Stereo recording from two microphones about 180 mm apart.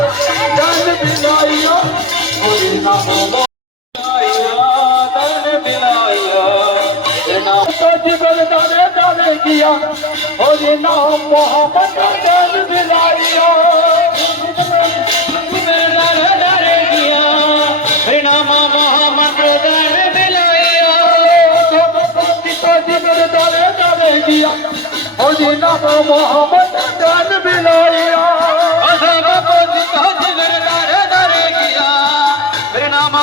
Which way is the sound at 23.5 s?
40° left (ahead or behind).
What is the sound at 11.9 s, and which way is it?
Speech, 40° left (ahead or behind).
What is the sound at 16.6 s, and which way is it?
Music, 35° left (ahead or behind).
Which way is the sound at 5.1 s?
30° left (ahead or behind).